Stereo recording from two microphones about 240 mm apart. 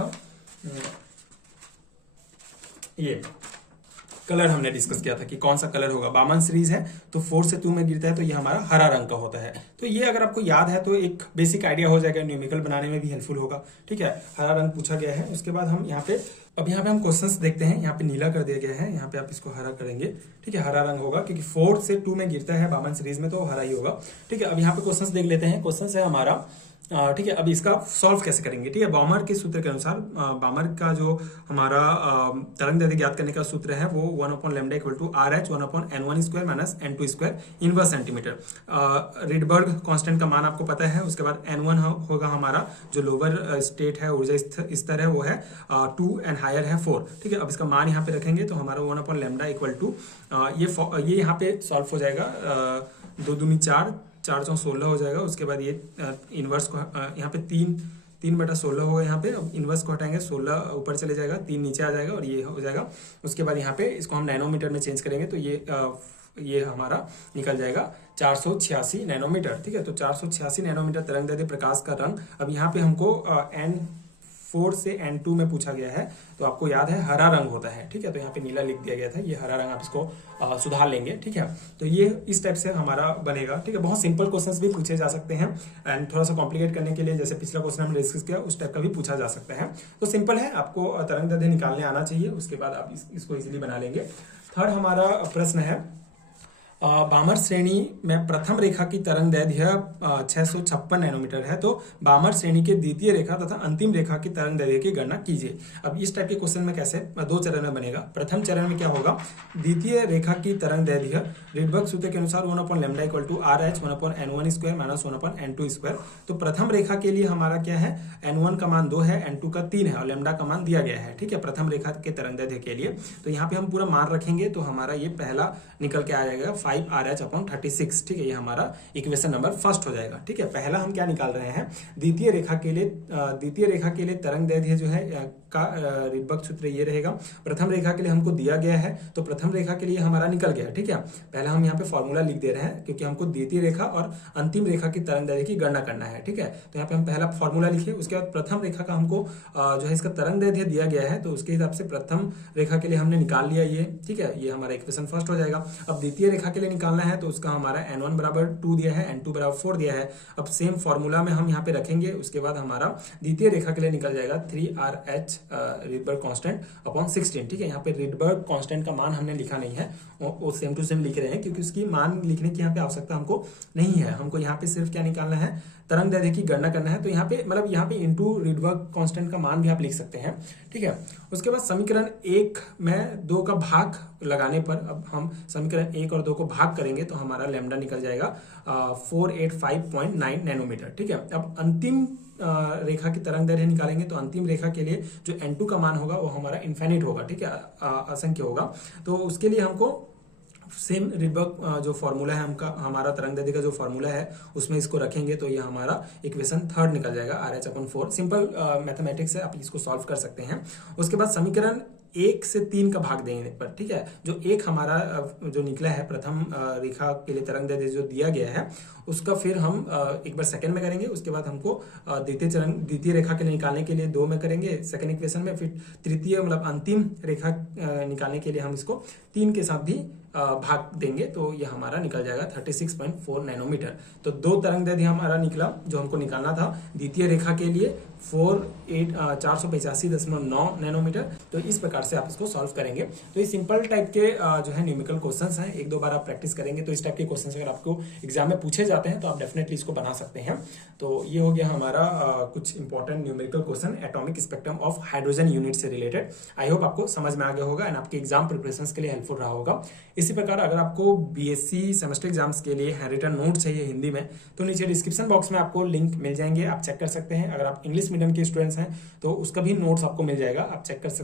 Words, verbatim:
ये कलर हमने डिस्कस किया था कि कौन सा कलर होगा। बामन सीरीज है तो फोर से टू में गिरता है तो ये हमारा हरा रंग का होता है। तो ये अगर आपको याद है तो एक बेसिक आइडिया हो जाएगा, न्यूमेरिकल बनाने में भी हेल्पफुल होगा। ठीक है, हरा रंग पूछा गया है। उसके बाद हम यहाँ पे अब यहाँ पे हम क्वेश्चंस देखते हैं। यहाँ पे नीला कर दिया गया है, यहाँ पे आप इसको हरा करेंगे। ठीक है, हरा रंग होगा क्योंकि फोर से टू में गिरता है बामन सीरीज में तो हरा ही होगा। ठीक है, अब यहाँ पे क्वेश्चन देख लेते हैं। क्वेश्चन है हमारा ठीक है, अब इसका सॉल्व कैसे करेंगे। ठीक है, बामर के सूत्र के अनुसार बामर का जो हमारा तरंग दैर्ध्य ज्ञात करने का सूत्र है वो one upon lambda equal to R H one upon N one square minus N to square inverse centimetre. Rydberg constant का मान आपको पता है। उसके बाद एन वन होगा हमारा जो लोअर स्टेट है, ऊर्जा स्तर है वो है टू एंड हायर है फोर। ठीक है, अब इसका मान यहाँ पे रखेंगे तो हमारा one upon lambda equal to ये ये यहाँ पे सॉल्व हो जाएगा। दो दूनी चार, चार सौ सोलह हो जाएगा। उसके बाद ये इनवर्स को यहाँ पे तीन तीन बटा सोलह होगा। यहाँ पे अब इनवर्स को हटाएंगे, सोलह ऊपर चले जाएगा, तीन नीचे आ जाएगा और ये हो जाएगा। उसके बाद यहाँ पे इसको हम नैनोमीटर में चेंज करेंगे तो ये आ, ये हमारा निकल जाएगा चार सौ छियासी नैनोमीटर। ठीक है, तो चार सौ छियासी नैनोमीटर तरंग दैर्ध्य प्रकाश का रंग। अब यहाँ पे हमको एन फोर से एन टू में पूछा गया है तो आपको याद है हरा रंग होता है। ठीक है, तो यहाँ पे नीला लिख दिया गया था, ये हरा रंग, आप इसको आ, सुधार लेंगे। ठीक है, तो ये इस टाइप से हमारा बनेगा। ठीक है, बहुत सिंपल क्वेश्चंस भी पूछे जा सकते हैं एंड थोड़ा सा कॉम्प्लिकेट करने के लिए जैसे पिछला क्वेश्चन हमने डिस्कस किया उस टाइप का भी पूछा जा सकता है। तो सिंपल है, आपको तरंग दैर्ध्य निकालने आना चाहिए, उसके बाद आप इस, इसको इजिली बना लेंगे। थर्ड हमारा प्रश्न है बामर श्रेणी में प्रथम रेखा की तरंग दैर्ध्य छह सौ छप्पन नैनोमीटर है तो बामर श्रेणी के द्वितीय रेखा तथा अंतिम रेखा की तरंग दैर्ध्य की गणना कीजिए। अब इस टाइप के क्वेश्चन में कैसे दो चरण में बनेगा। प्रथम चरण में क्या होगा, द्वितीय रेखा की तरंग दैर्ध्य रिडबर्ग सूत्र के अनुसार one upon lambda equal to R H one upon N one square minus one upon N to square. तो प्रथम रेखा के लिए हमारा क्या है, एन वन का मान दो है, एन टू का तीन है और लैम्डा का मान दिया गया है। ठीक है, प्रथम रेखा के तरंग दैर्ध्य के लिए तो यहाँ पे हम पूरा मान रखेंगे तो हमारा ये पहला निकल के आ जाएगा five R H upon thirty six. ठीक है, ये हमारा इक्वेशन नंबर फर्स्ट हो जाएगा। ठीक है, पहला हम क्या निकाल रहे हैं, द्वितीय रेखा के लिए द्वितीय रेखा के लिए तरंग दैर्ध्य जो है का रिडबर्ग सूत्र ये रहेगा। प्रथम रेखा के लिए हमको दिया गया है तो प्रथम रेखा के लिए हमारा निकल गया। ठीक है, पहला हम यहाँ पे फॉर्मूला लिख दे रहे हैं क्योंकि हमको द्वितीय रेखा और अंतिम रेखा की तरंग दैर्ध्य की गणना करना है। ठीक है, तो यहाँ पे हम पहला फॉर्मूला लिखिए। उसके बाद प्रथम रेखा का हमको जो है इसका तरंग दैर्ध्य दिया गया है तो उसके हिसाब से प्रथम रेखा के लिए हमने निकाल लिया ये। ठीक है, ये हमारा इक्वेशन फर्स्ट हो जाएगा। अब द्वितीय रेखा के लिए निकालना है तो उसका हमारा एन वन बराबर टू दिया है, एन टू बराबर फोर दिया है। अब सेम फॉर्मूला में हम यहाँ पे रखेंगे। उसके बाद हमारा द्वितीय रेखा के लिए निकल जाएगा three R H Rydberg constant upon sixteen. ठीक है, यहाँ पे रिडबर्ग कांस्टेंट का मान हमने लिखा नहीं है, वो सेम टू सेम लिख रहे हैं क्योंकि उसकी मान लिखने की यहाँ पे आवश्यकता हमको नहीं है। हमको यहाँ पे सिर्फ क्या निकालना है, तरंग दैर्ध्य की गणना करना है। तो यहाँ पे मतलब यहाँ पे इनटू रिडबर्ग कांस्टेंट का मान भी आप लिख सकते हैं। ठीक है, उसके बाद समीकरण एक में दो का भाग लगाने पर अब हम समीकरण एक और दो को भाग करेंगे तो हमारा लैम्डा निकल जाएगा four eight five point nine nanometre. ठीक है, अब अंतिम रेखा की तरंग दैर्ध्य निकालेंगे तो अंतिम रेखा के लिए जो एन टू का मान होगा वो हमारा इनफिनिट होगा। ठीक है, असंख्य होगा। तो उसके लिए हमको सेम रिडबर्ग जो फॉर्मूला है हमका हमारा तरंग दैर्ध्य का जो फॉर्मूला है उसमें इसको रखेंगे तो ये हमारा इक्वेशन थर्ड निकल जाएगा आर एच अपन फोर। सिंपल मैथमेटिक्स है, आप इसको सॉल्व कर सकते हैं। उसके बाद समीकरण एक से तीन का भाग देने पर, ठीक है, जो एक हमारा जो निकला है प्रथम रेखा के लिए तरंग दैर्ध्य जो दिया गया है उसका फिर हम एक बार सेकंड में करेंगे। उसके बाद हमको द्वितीय चरण द्वितीय रेखा के लिए निकालने के लिए दो में करेंगे सेकंड इक्वेशन में, फिर तृतीय मतलब अंतिम रेखा निकालने के लिए हम इसको तीन के साथ भी भाग देंगे तो ये हमारा निकल जाएगा thirty six point four nanometer. तो दो तरंग दैर्ध्य हमारा निकला जो हमको निकालना था। द्वितीय रेखा के लिए फोर एट चार सौ पचासी दशमलव नौ नैनोमीटर। तो इस प्रकार से आप इसको सॉल्व करेंगे। तो ये सिंपल टाइप के जो है न्यूमेरिकल क्वेश्चंस हैं, एक दो बार आप प्रैक्टिस करेंगे तो इस टाइप के क्वेश्चंस अगर आपको एग्जाम में पूछे जाते हैं तो आप डेफिनेटली इसको बना सकते हैं। तो ये हो गया हमारा कुछ important numerical question atomic spectrum of hydrogen unit से रिलेटेड। आई होप आपको समझ में आ गया होगा एंड आपके एग्जाम प्रिपरेशन के लिए हेल्पफुल रहा होगा। इसी प्रकार अगर आपको बीएससी सेमेस्टर एग्जाम्स के लिए हैंडरिटन नोट चाहिए हिंदी में तो नीचे डिस्क्रिप्शन बॉक्स में आपको लिंक मिल जाएंगे, आप चेक कर सकते हैं। अगर आप इंग्लिश मीडियम के स्टूडेंट्स हैं तो उसका भी नोट्स आपको मिल जाएगा, आप चेक कर सकते हैं।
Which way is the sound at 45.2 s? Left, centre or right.
Right.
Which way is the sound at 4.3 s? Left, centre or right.
Right.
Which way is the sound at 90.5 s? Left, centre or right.
Right.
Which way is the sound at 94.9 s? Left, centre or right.
Right.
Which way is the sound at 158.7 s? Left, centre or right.
Right.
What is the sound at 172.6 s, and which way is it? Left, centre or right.
A man's voice, right.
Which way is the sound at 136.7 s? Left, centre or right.
Right.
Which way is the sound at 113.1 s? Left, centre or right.
Right.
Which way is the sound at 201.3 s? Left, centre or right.
Right.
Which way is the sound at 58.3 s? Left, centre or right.
Right.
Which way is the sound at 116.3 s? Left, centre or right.
Right.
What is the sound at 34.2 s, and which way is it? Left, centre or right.
Speech, right.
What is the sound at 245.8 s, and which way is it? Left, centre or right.
A man's voice, right.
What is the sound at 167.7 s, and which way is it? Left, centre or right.
A man's voice, right.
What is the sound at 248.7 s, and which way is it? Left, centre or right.
Speech, right.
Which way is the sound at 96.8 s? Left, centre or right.
Right.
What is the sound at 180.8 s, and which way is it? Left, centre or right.
A man's voice, right.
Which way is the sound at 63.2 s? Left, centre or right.
Right.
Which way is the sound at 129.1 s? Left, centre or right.
Right.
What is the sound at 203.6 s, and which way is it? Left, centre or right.
A man's voice, right.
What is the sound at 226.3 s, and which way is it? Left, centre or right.
A man's voice, right.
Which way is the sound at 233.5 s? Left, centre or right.
Right.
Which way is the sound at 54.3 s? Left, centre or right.
Right.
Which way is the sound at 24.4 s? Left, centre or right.
Right.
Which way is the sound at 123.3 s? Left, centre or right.
Right.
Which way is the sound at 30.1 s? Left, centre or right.
Right.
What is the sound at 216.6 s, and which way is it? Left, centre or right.
A man's voice, right.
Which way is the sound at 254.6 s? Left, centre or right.
Right.